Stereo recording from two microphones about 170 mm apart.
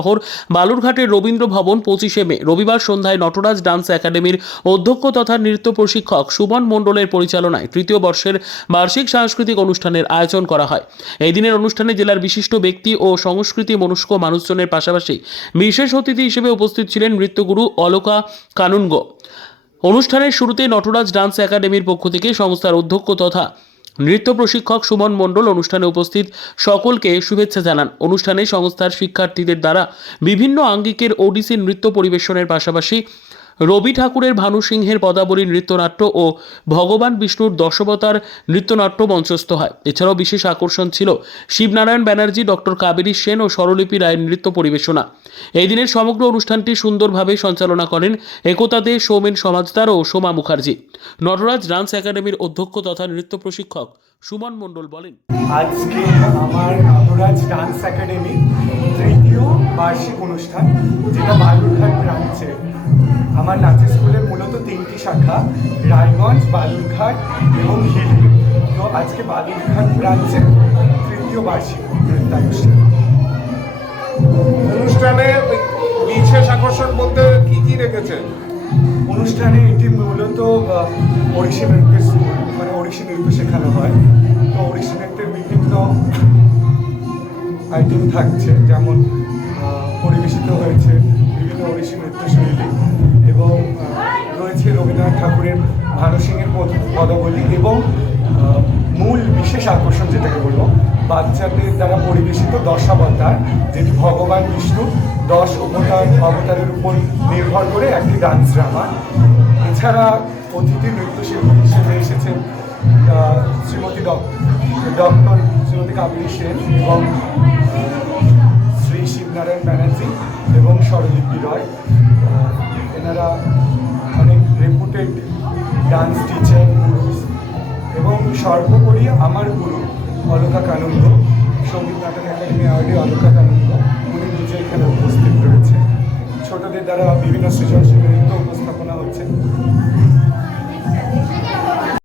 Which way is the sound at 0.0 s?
25° left (ahead or behind).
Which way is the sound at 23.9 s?
20° left (ahead or behind).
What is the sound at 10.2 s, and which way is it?
Speech, 20° left (ahead or behind).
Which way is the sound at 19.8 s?
20° left (ahead or behind).